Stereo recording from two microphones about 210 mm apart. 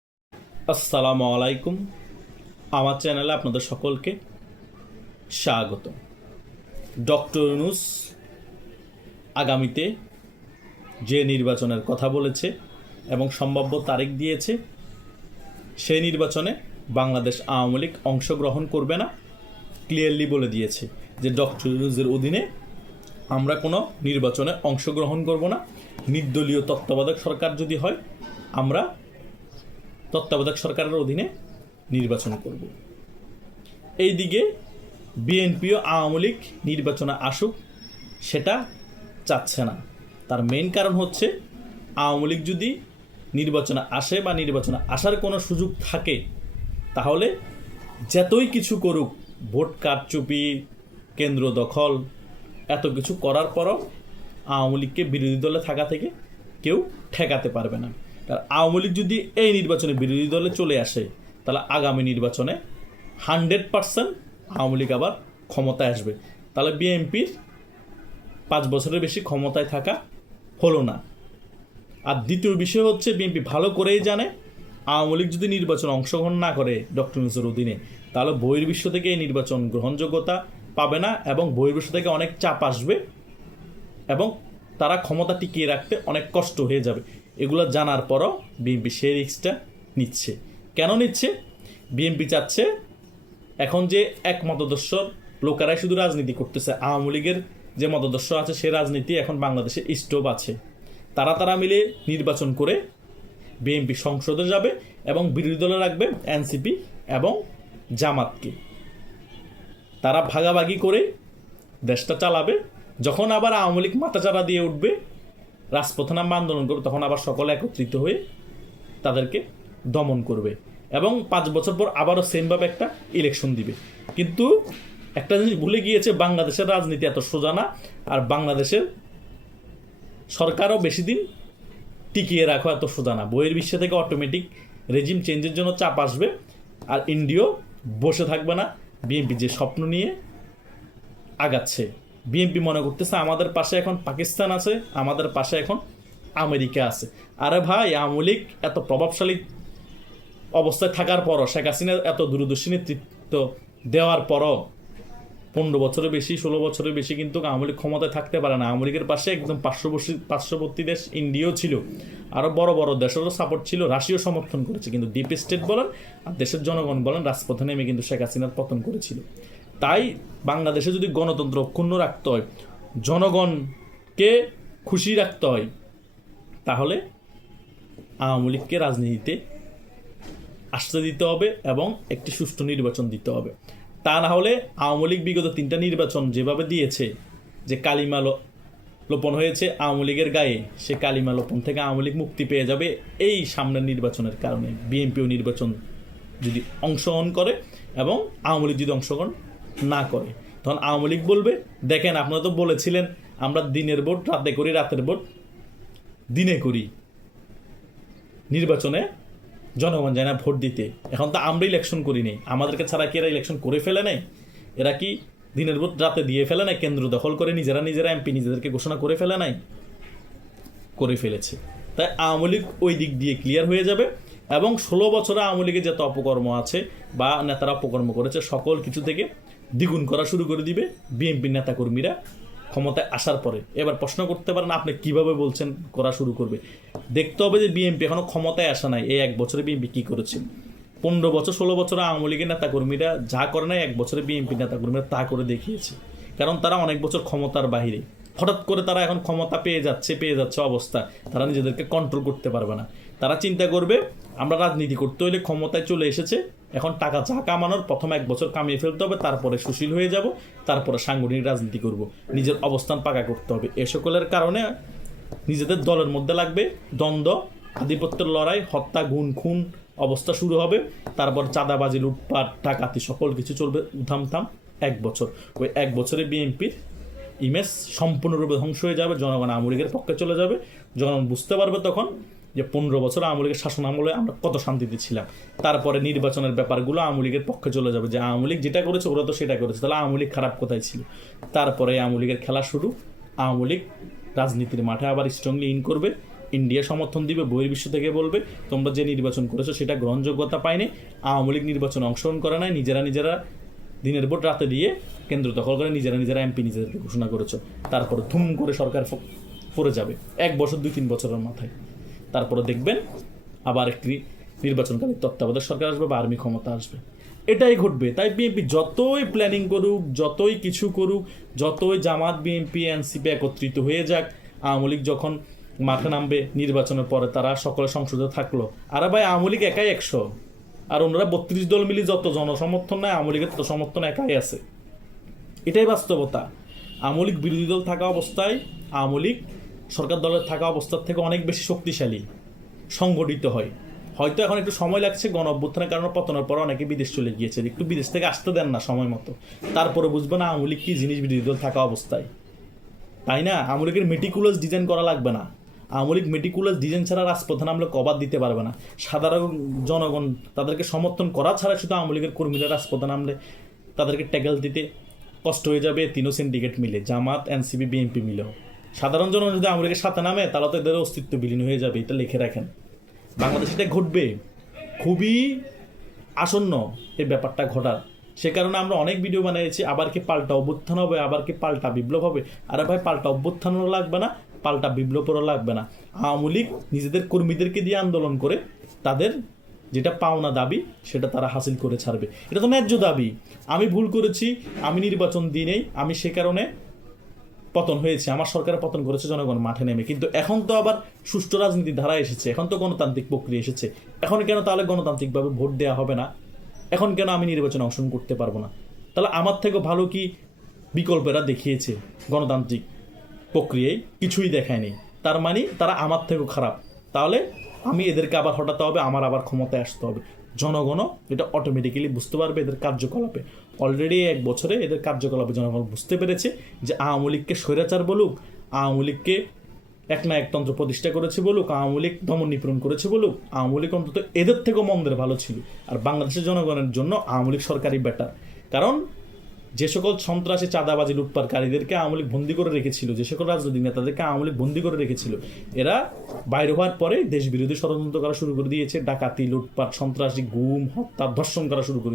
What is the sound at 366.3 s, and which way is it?
A man's voice, centre (ahead or behind).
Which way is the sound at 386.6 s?
40° right (ahead or behind).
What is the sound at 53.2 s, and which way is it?
Speech, 10° right (ahead or behind).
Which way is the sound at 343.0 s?
5° right (ahead or behind).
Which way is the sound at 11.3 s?
Centre (ahead or behind).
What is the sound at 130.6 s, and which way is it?
A man's voice, 5° right (ahead or behind).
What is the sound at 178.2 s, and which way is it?
Speech, centre (ahead or behind).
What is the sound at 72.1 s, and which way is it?
Speech, centre (ahead or behind).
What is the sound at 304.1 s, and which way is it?
Speech, centre (ahead or behind).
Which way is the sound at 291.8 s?
5° right (ahead or behind).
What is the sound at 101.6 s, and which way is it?
Speech, 40° right (ahead or behind).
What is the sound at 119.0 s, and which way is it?
A man's voice, 5° right (ahead or behind).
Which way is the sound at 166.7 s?
Centre (ahead or behind).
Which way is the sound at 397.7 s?
5° right (ahead or behind).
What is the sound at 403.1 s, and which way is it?
Speech, 35° right (ahead or behind).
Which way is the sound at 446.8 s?
Centre (ahead or behind).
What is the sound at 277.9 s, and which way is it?
Speech, 5° right (ahead or behind).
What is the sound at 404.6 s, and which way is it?
A man's voice, 5° right (ahead or behind).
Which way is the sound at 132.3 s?
5° right (ahead or behind).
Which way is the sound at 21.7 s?
10° right (ahead or behind).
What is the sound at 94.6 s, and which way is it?
Speech, 40° right (ahead or behind).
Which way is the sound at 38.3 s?
Centre (ahead or behind).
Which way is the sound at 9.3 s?
Centre (ahead or behind).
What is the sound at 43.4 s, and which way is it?
Speech, 5° right (ahead or behind).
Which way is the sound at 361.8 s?
5° right (ahead or behind).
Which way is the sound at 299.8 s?
5° right (ahead or behind).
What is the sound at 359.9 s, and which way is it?
A man's voice, 10° right (ahead or behind).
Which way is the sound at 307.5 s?
5° right (ahead or behind).